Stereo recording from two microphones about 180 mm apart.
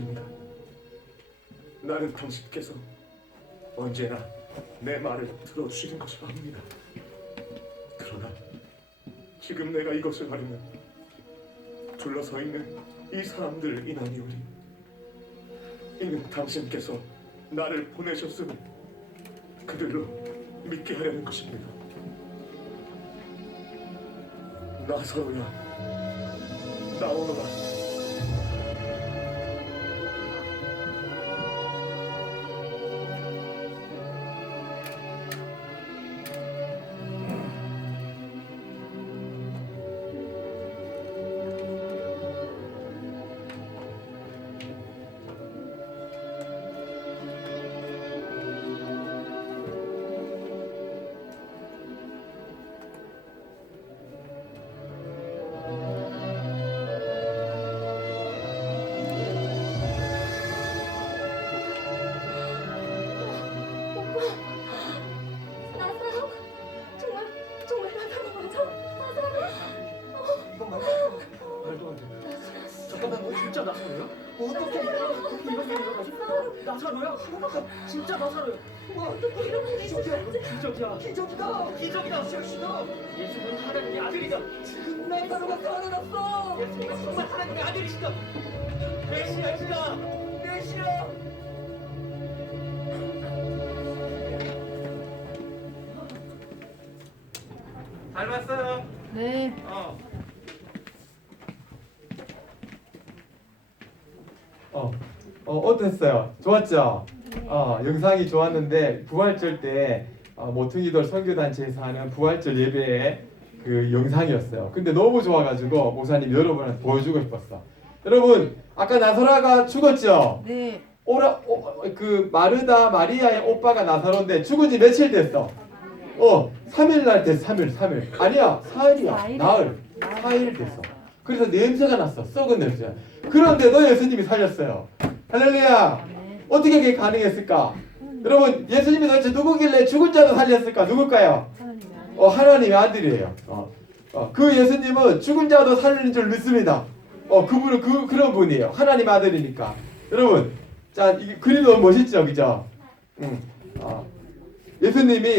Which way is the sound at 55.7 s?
20° left (ahead or behind).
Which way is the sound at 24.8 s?
20° left (ahead or behind).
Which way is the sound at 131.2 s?
20° left (ahead or behind).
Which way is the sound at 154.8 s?
20° left (ahead or behind).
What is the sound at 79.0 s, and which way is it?
Speech, 20° left (ahead or behind).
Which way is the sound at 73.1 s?
20° left (ahead or behind).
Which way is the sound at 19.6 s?
20° left (ahead or behind).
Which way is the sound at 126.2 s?
20° left (ahead or behind).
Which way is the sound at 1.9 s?
20° left (ahead or behind).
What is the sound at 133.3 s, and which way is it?
A man's voice, 20° left (ahead or behind).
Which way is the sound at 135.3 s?
20° left (ahead or behind).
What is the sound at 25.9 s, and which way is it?
Music, 20° left (ahead or behind).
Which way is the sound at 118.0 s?
20° left (ahead or behind).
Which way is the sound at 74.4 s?
20° left (ahead or behind).